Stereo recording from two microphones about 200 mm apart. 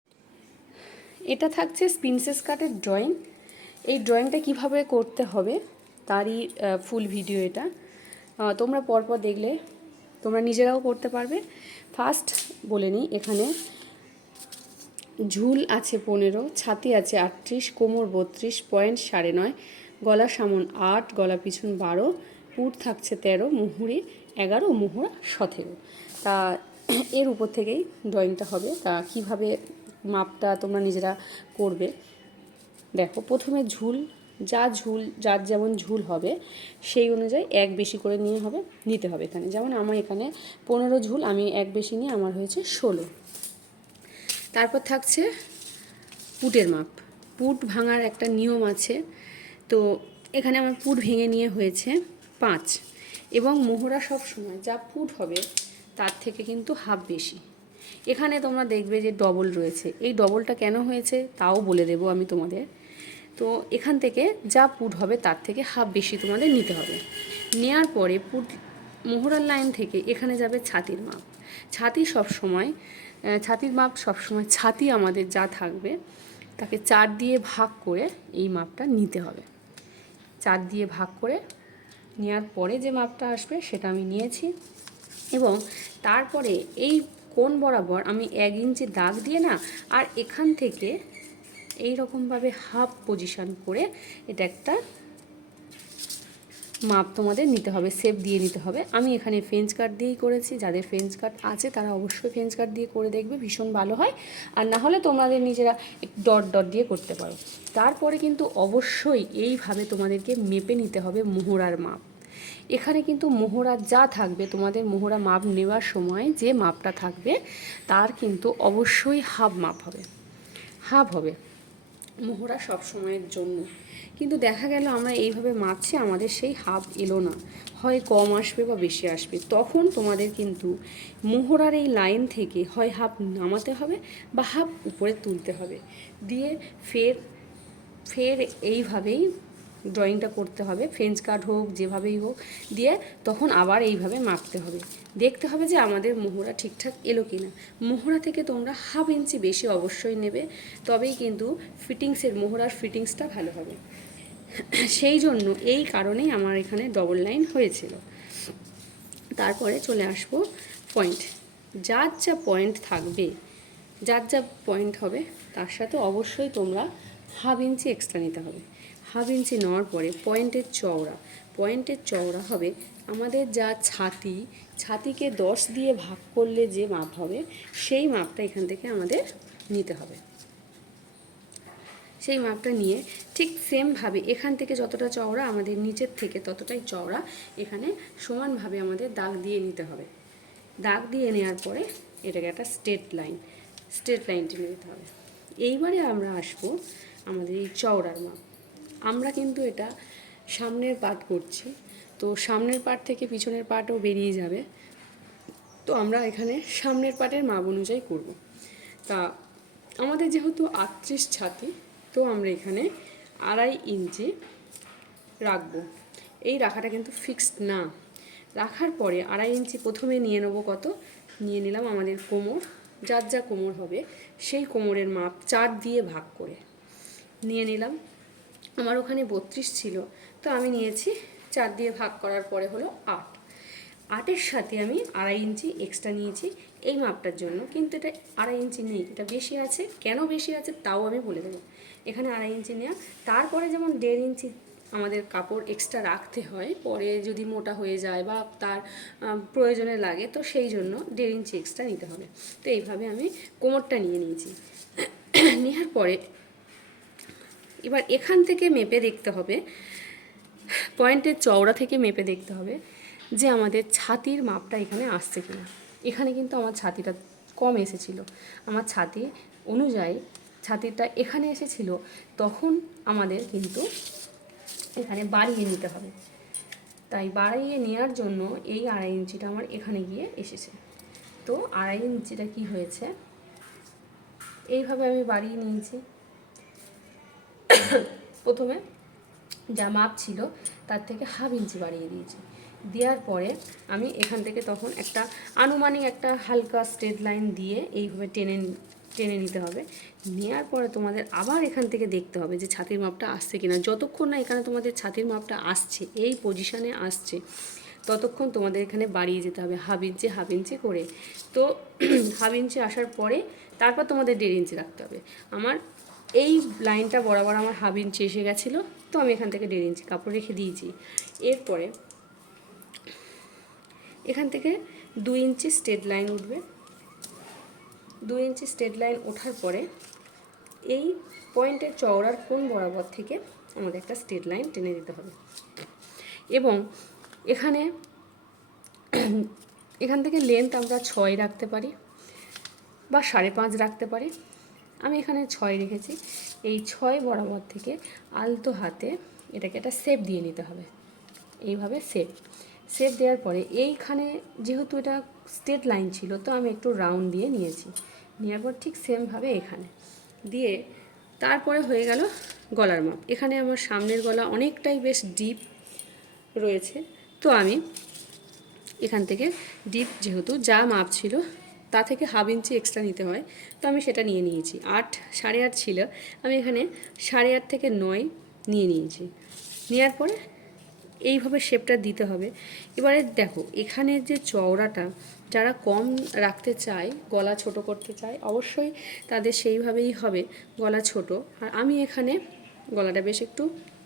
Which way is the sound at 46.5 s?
50° right (ahead or behind).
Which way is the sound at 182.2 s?
60° right (ahead or behind).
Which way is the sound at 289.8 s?
50° right (ahead or behind).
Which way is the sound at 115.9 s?
55° right (ahead or behind).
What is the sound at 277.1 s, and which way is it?
A woman's voice, 55° right (ahead or behind).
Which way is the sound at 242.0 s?
55° right (ahead or behind).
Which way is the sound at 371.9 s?
50° right (ahead or behind).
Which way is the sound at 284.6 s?
55° right (ahead or behind).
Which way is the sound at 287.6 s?
55° right (ahead or behind).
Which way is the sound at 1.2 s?
Centre (ahead or behind).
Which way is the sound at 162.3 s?
55° right (ahead or behind).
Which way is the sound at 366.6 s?
40° right (ahead or behind).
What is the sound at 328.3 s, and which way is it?
Speech, 55° right (ahead or behind).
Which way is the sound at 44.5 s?
50° right (ahead or behind).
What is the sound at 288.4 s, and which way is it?
Speech, 55° right (ahead or behind).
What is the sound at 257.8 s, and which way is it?
A woman's voice, 55° right (ahead or behind).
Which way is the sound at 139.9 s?
55° right (ahead or behind).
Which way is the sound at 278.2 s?
55° right (ahead or behind).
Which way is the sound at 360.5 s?
45° right (ahead or behind).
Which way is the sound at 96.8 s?
55° right (ahead or behind).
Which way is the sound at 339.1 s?
50° right (ahead or behind).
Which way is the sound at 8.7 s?
20° right (ahead or behind).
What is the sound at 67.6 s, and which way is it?
Speech, 55° right (ahead or behind).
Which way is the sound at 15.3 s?
45° right (ahead or behind).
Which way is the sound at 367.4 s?
55° right (ahead or behind).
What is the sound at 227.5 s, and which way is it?
A woman's voice, 65° right (ahead or behind).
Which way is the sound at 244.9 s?
55° right (ahead or behind).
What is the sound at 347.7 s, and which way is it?
A woman's voice, 55° right (ahead or behind).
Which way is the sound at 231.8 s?
60° right (ahead or behind).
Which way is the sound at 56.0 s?
55° right (ahead or behind).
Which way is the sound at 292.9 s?
50° right (ahead or behind).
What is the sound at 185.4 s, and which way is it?
Speech, 60° right (ahead or behind).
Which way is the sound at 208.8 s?
65° right (ahead or behind).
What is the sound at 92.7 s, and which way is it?
Speech, 60° right (ahead or behind).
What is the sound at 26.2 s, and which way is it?
A woman's voice, 15° right (ahead or behind).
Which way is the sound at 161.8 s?
55° right (ahead or behind).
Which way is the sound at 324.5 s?
55° right (ahead or behind).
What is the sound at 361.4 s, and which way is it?
A woman's voice, 60° right (ahead or behind).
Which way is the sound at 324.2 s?
60° right (ahead or behind).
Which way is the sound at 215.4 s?
65° right (ahead or behind).